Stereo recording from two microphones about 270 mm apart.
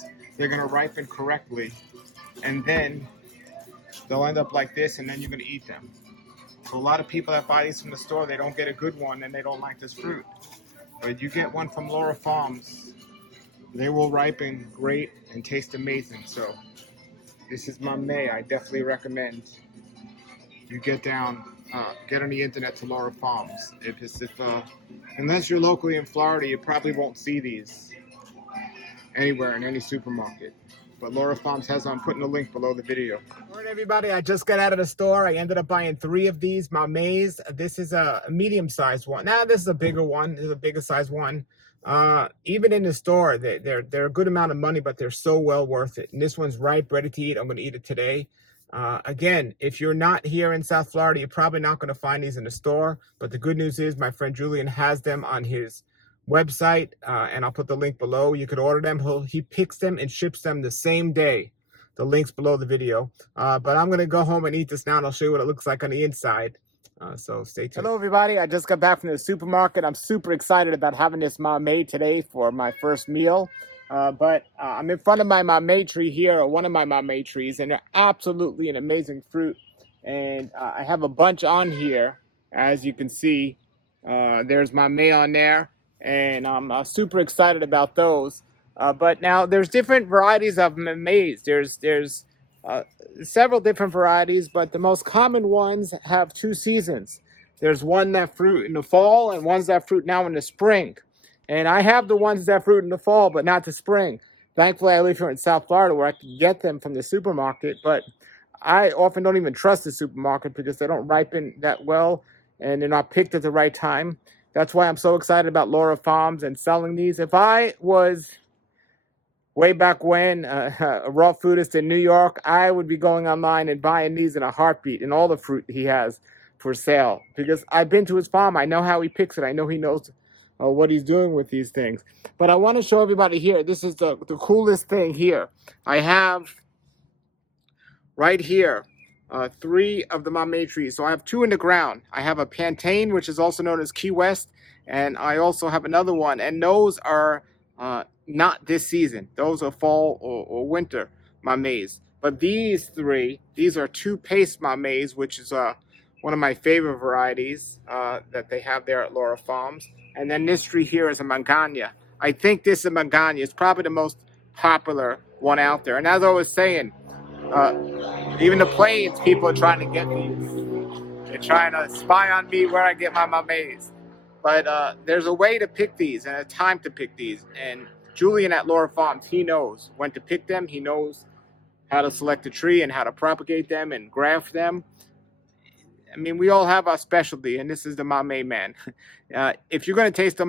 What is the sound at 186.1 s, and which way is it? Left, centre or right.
Speech, centre.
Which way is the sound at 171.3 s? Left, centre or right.
Centre.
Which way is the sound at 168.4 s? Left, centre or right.
Centre.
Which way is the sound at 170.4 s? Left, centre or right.
Centre.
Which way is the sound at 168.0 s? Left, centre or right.
Left.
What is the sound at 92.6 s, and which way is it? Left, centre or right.
Speech, centre.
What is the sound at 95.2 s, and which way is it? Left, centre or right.
Speech, right.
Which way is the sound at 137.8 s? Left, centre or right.
Centre.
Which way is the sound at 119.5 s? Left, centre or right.
Centre.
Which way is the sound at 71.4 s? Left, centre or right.
Centre.